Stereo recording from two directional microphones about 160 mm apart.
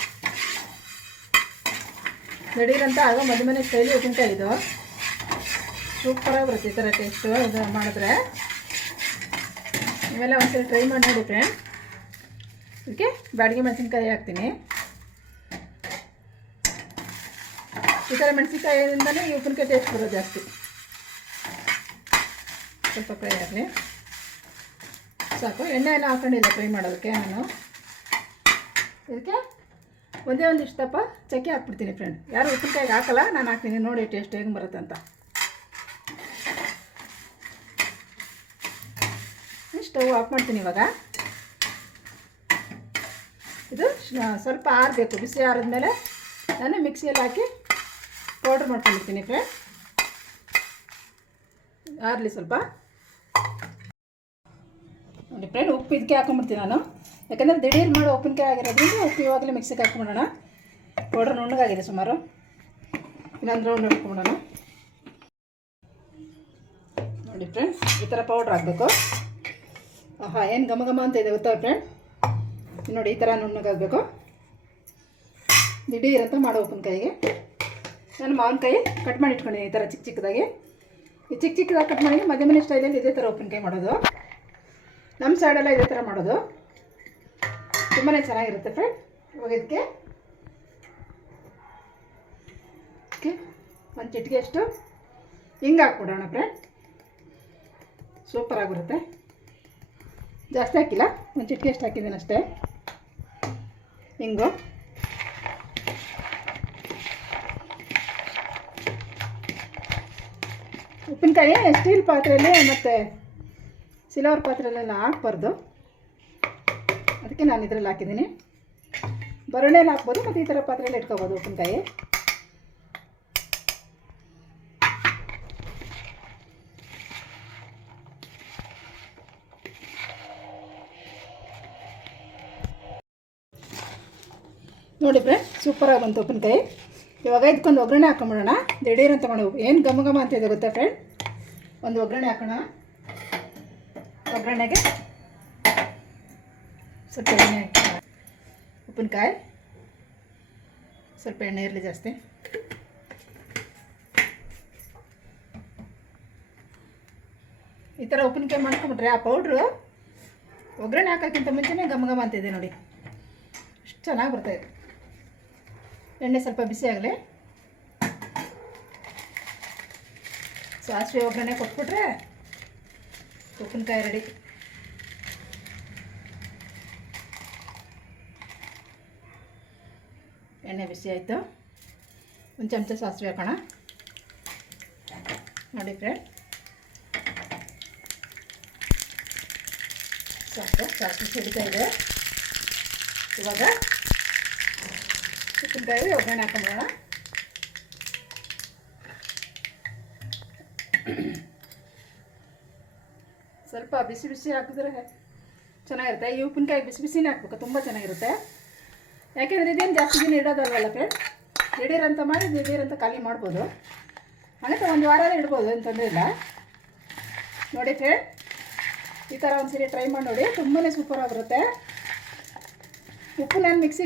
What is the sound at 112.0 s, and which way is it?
Speech, 15° right (ahead or behind).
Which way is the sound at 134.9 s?
30° right (ahead or behind).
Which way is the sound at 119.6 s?
25° right (ahead or behind).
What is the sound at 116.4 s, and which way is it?
Chopping, 5° right (ahead or behind).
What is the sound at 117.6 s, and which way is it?
Speech, 20° right (ahead or behind).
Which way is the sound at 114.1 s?
15° right (ahead or behind).